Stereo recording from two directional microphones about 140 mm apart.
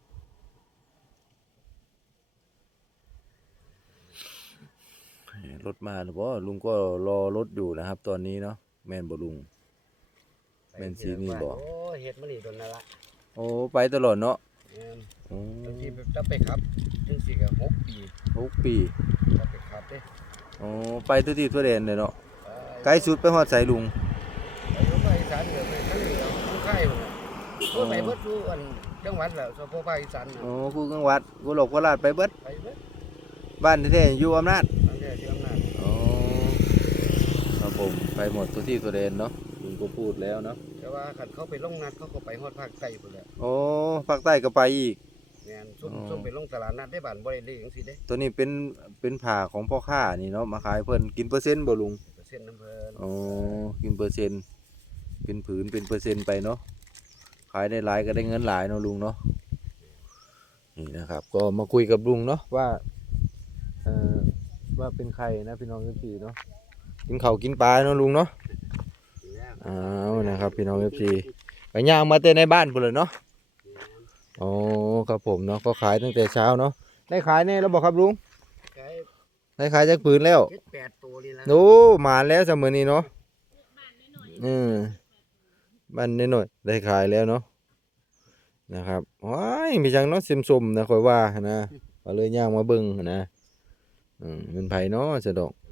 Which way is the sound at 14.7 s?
35° right (ahead or behind).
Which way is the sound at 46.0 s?
15° right (ahead or behind).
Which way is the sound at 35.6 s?
80° left.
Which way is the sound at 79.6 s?
30° right (ahead or behind).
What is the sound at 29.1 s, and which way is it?
Speech, 25° right (ahead or behind).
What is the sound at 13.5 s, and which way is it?
Speech, 15° right (ahead or behind).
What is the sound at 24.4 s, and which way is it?
Vehicle, 50° left (ahead or behind).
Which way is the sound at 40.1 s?
30° right (ahead or behind).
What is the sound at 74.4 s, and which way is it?
Speech, 25° right (ahead or behind).